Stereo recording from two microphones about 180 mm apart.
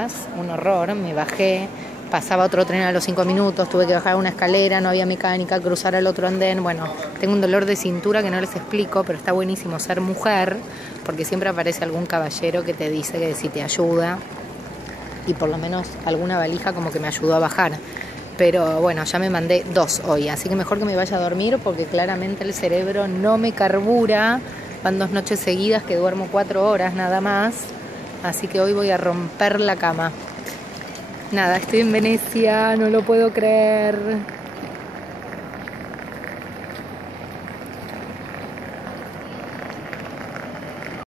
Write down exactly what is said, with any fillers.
Un horror, me bajé, pasaba otro tren a los cinco minutos, tuve que bajar una escalera, no había mecánica, cruzar al otro andén. Bueno, tengo un dolor de cintura que no les explico, pero está buenísimo ser mujer, porque siempre aparece algún caballero que te dice que si te ayuda, y por lo menos alguna valija como que me ayudó a bajar. Pero bueno, ya me mandé dos hoy, así que mejor que me vaya a dormir, porque claramente el cerebro no me carbura. Van dos noches seguidas que duermo cuatro horas nada más. Así que hoy voy a romper la cama. Nada, estoy en Venecia, no lo puedo creer.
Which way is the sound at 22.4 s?
Centre (ahead or behind).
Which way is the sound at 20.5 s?
15° left (ahead or behind).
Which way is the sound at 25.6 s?
5° left (ahead or behind).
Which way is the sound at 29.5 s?
10° left (ahead or behind).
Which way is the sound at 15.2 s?
20° left (ahead or behind).